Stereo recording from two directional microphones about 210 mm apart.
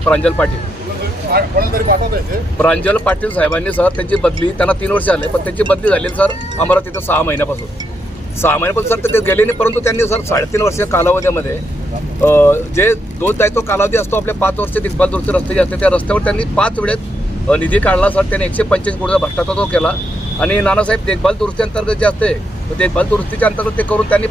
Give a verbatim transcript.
प्रांजल पाटील प्रांजल पाटील साहेबांनी सर त्यांची बदली, त्यांना तीन वर्ष झाले पण त्यांची बदली झाली सर आम्हाला तिथं सहा महिन्यापासून सहा महिन्यापासून सर ते गेले नाही, परंतु त्यांनी सर साडेतीन वर्ष कालावधीमध्ये जे दोन दायित्व कालावधी असतो आपल्या पाच वर्ष दिग्बाल दुरुस्ती रस्ते जे असते त्या रस्त्यावर त्यांनी पाच वेळेत निधी काढला सर. त्यांनी एकशे पंच्याऐंशी कोटीचा भ्रष्टाचार केला आणि नानासाहेब देखभाल दुरुस्ती अंतर्गत जे असते देखभाल दुरुस्तीच्या अंतर्गत ते करून त्यांनी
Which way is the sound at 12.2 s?
10° left (ahead or behind).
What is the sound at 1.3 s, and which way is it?
Speech, 45° right (ahead or behind).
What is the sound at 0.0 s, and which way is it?
Speech, 5° left (ahead or behind).